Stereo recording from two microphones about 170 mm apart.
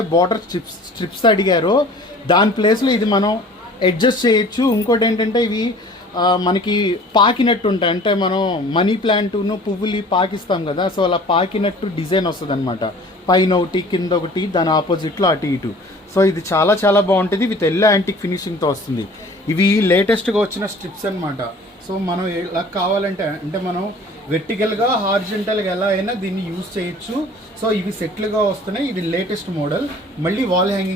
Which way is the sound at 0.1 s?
20° left (ahead or behind).